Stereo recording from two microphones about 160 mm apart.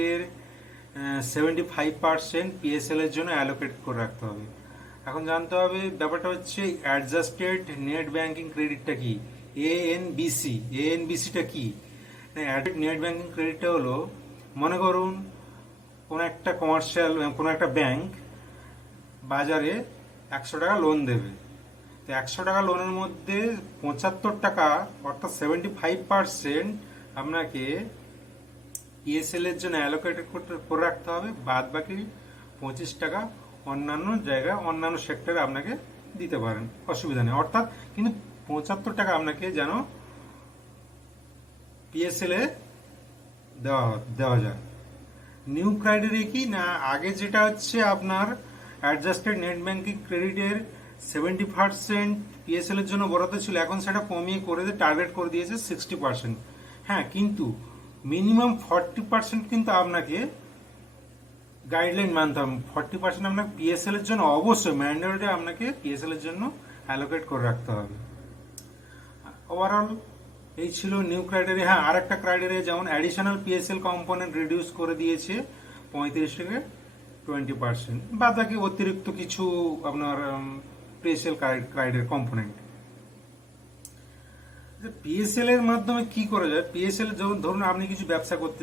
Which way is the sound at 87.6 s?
15° left (ahead or behind).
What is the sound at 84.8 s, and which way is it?
A man's voice, 15° left (ahead or behind).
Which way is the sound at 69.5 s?
10° left (ahead or behind).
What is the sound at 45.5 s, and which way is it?
Speech, 10° left (ahead or behind).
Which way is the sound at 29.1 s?
5° left (ahead or behind).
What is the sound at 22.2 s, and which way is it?
Speech, 5° left (ahead or behind).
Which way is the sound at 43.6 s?
5° left (ahead or behind).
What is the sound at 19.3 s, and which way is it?
Speech, 5° left (ahead or behind).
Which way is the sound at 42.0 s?
5° left (ahead or behind).